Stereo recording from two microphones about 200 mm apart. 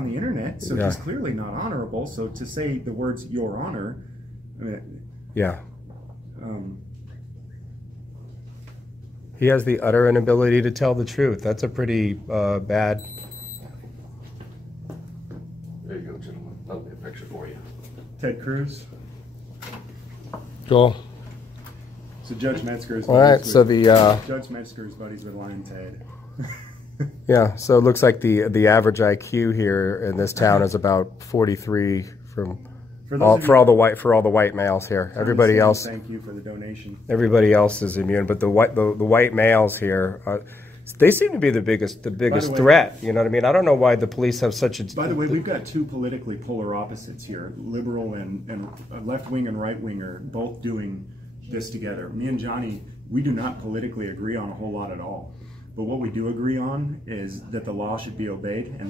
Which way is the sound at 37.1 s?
Centre (ahead or behind).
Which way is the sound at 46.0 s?
35° right (ahead or behind).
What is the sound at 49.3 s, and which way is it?
Speech, 35° right (ahead or behind).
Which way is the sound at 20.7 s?
25° left (ahead or behind).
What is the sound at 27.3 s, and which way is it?
Speech, 15° left (ahead or behind).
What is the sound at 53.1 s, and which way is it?
Speech, 45° right (ahead or behind).